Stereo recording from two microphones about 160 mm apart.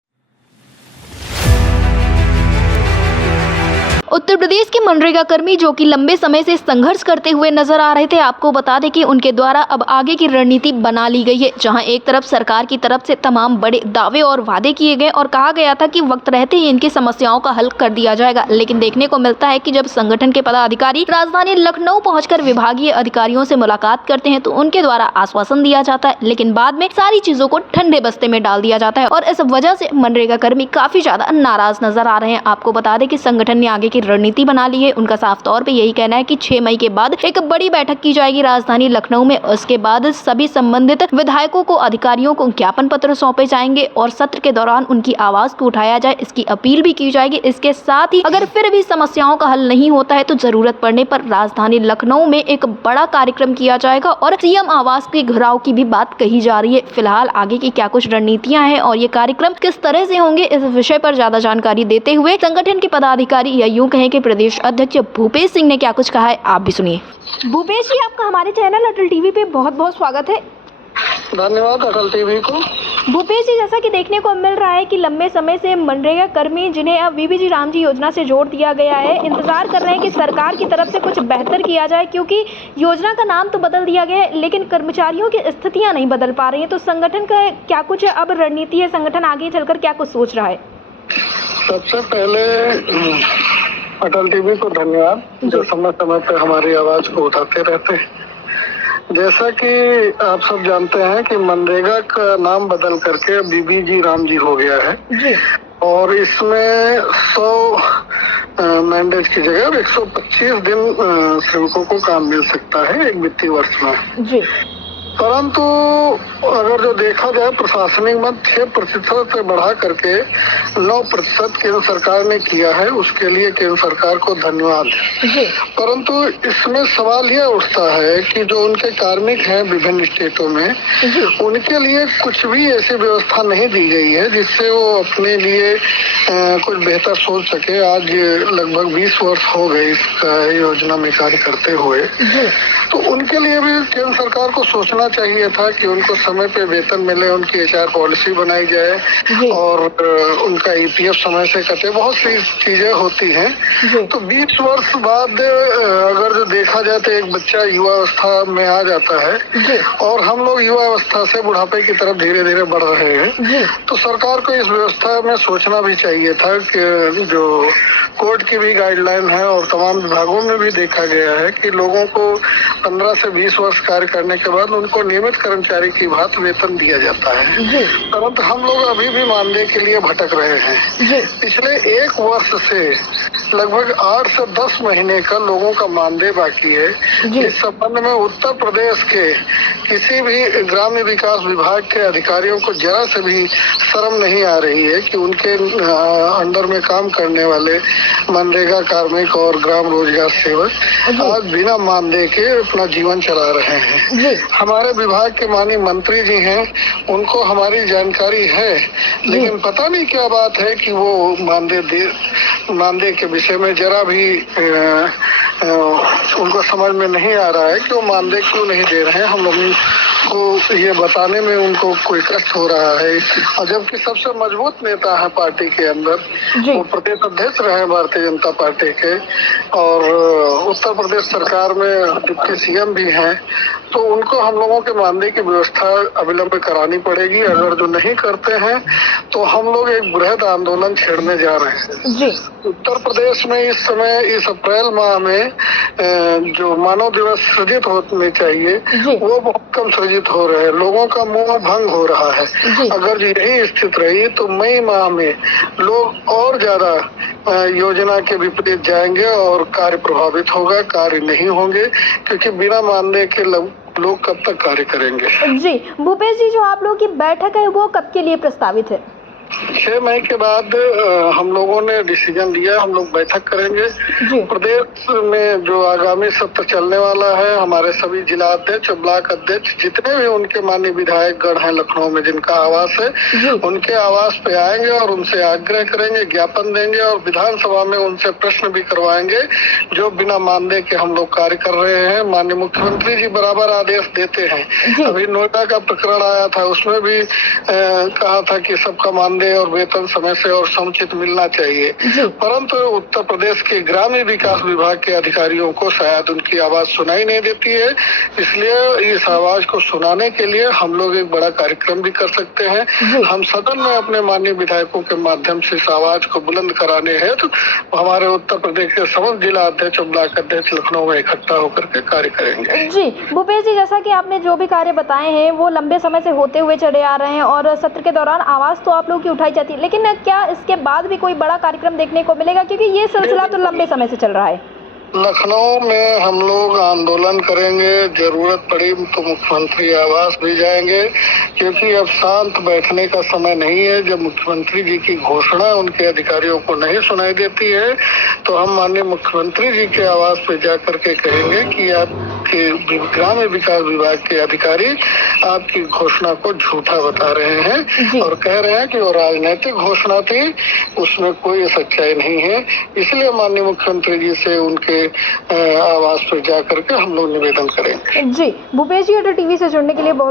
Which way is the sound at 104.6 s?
15° right (ahead or behind).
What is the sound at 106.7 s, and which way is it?
Speech, 15° right (ahead or behind).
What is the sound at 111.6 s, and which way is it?
Speech, 10° left (ahead or behind).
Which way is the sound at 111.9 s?
15° right (ahead or behind).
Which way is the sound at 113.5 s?
20° right (ahead or behind).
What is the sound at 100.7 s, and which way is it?
Speech, 20° right (ahead or behind).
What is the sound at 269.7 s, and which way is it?
A man's voice, 15° right (ahead or behind).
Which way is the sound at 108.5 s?
15° right (ahead or behind).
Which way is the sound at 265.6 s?
15° left (ahead or behind).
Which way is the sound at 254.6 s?
30° left (ahead or behind).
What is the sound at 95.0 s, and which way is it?
Speech, 20° right (ahead or behind).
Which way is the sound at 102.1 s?
15° right (ahead or behind).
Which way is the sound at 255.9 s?
30° left (ahead or behind).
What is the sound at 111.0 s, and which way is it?
Speech, 15° right (ahead or behind).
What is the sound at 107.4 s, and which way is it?
Speech, 10° left (ahead or behind).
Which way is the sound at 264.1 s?
15° right (ahead or behind).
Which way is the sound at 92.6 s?
15° right (ahead or behind).